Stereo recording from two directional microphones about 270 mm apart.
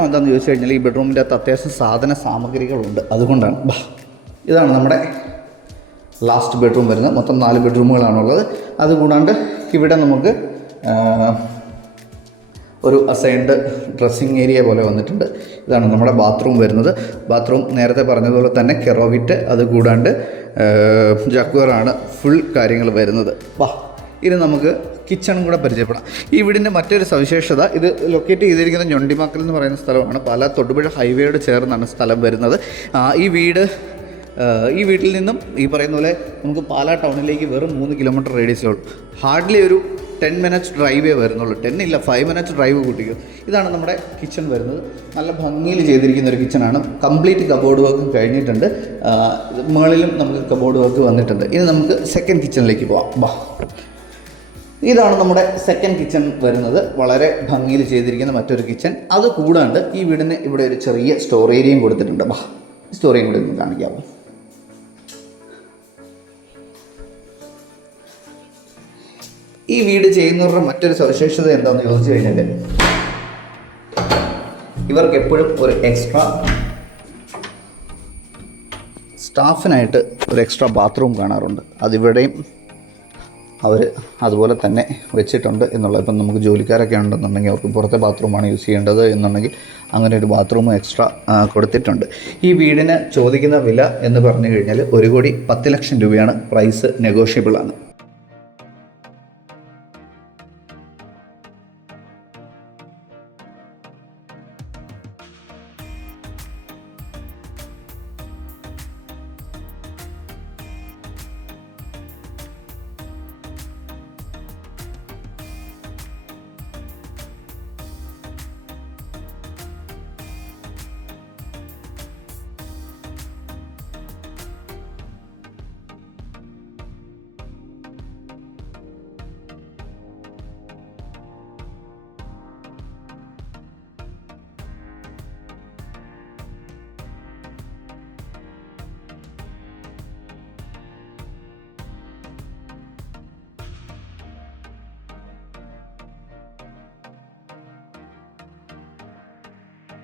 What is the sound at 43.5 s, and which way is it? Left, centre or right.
Speech, right.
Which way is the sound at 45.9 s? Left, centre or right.
Right.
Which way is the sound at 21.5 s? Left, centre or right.
Right.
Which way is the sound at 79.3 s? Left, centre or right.
Right.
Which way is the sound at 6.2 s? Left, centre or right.
Right.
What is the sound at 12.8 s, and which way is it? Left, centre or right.
A man's voice, right.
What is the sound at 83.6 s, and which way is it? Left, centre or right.
A man's voice, right.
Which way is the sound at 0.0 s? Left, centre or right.
Right.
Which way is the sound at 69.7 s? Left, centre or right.
Right.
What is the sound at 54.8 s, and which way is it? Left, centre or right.
Speech, right.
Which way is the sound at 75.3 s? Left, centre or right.
Right.